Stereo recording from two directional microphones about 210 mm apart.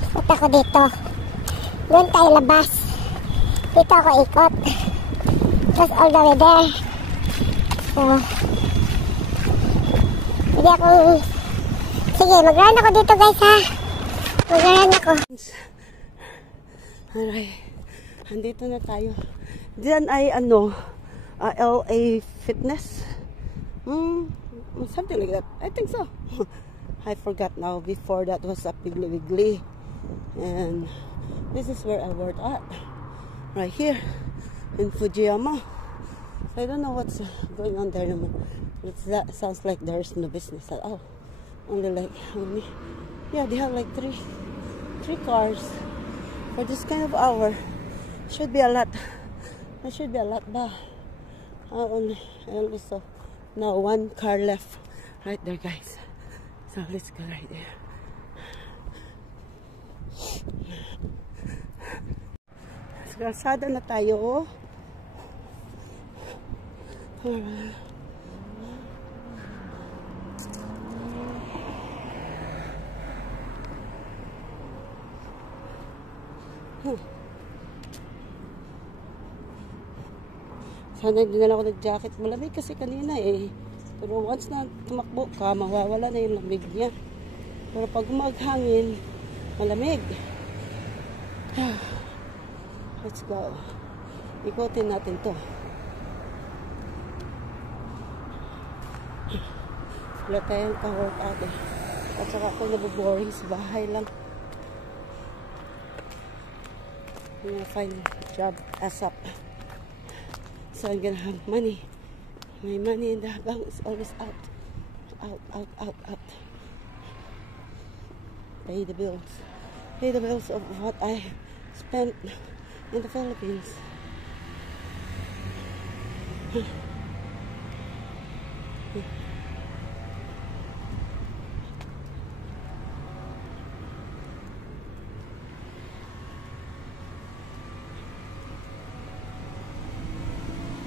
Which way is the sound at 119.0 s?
35° right (ahead or behind).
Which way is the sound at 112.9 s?
35° right (ahead or behind).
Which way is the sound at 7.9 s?
25° left (ahead or behind).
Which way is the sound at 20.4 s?
5° right (ahead or behind).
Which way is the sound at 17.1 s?
20° left (ahead or behind).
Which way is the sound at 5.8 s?
30° left (ahead or behind).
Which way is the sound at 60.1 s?
25° left (ahead or behind).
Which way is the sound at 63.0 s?
10° right (ahead or behind).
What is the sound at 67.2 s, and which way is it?
Speech, 30° right (ahead or behind).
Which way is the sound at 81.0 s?
20° right (ahead or behind).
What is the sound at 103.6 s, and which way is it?
A woman's voice, 35° right (ahead or behind).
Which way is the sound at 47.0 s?
15° left (ahead or behind).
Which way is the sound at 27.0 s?
5° left (ahead or behind).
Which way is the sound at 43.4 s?
25° left (ahead or behind).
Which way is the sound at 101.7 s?
50° right (ahead or behind).